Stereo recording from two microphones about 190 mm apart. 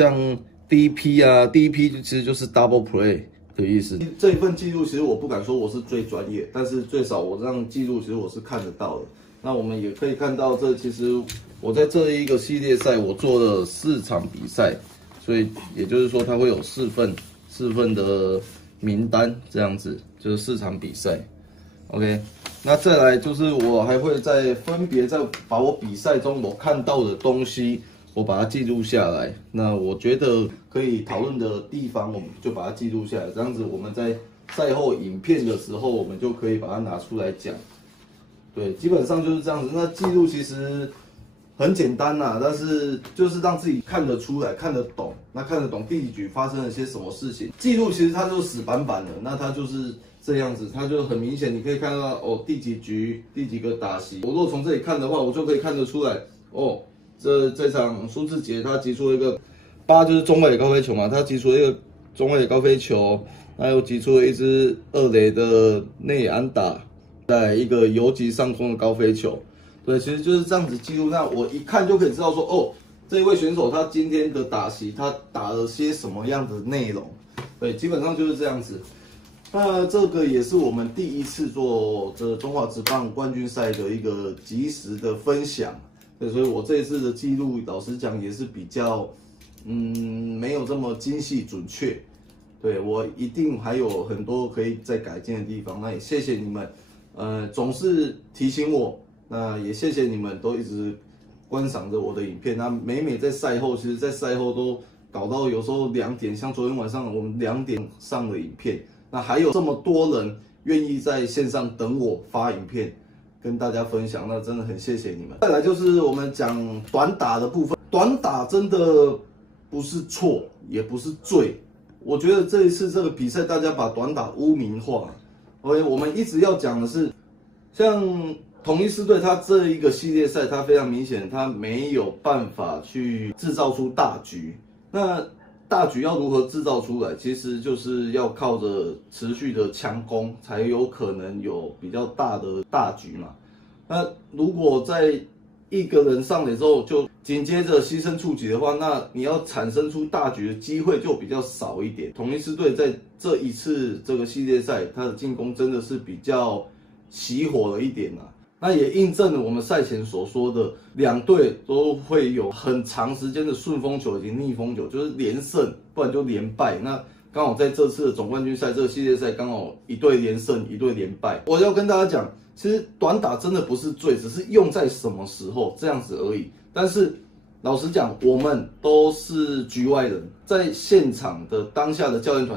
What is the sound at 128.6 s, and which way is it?
Speech, 10° right (ahead or behind).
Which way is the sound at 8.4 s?
Centre (ahead or behind).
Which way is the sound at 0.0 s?
55° right (ahead or behind).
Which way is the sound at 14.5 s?
55° right (ahead or behind).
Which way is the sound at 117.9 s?
15° right (ahead or behind).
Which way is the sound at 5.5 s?
10° right (ahead or behind).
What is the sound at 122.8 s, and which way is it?
Speech, 15° right (ahead or behind).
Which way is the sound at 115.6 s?
Centre (ahead or behind).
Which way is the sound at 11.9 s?
Centre (ahead or behind).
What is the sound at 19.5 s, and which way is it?
Speech, 55° right (ahead or behind).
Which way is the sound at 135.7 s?
10° right (ahead or behind).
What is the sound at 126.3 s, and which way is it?
Speech, 15° right (ahead or behind).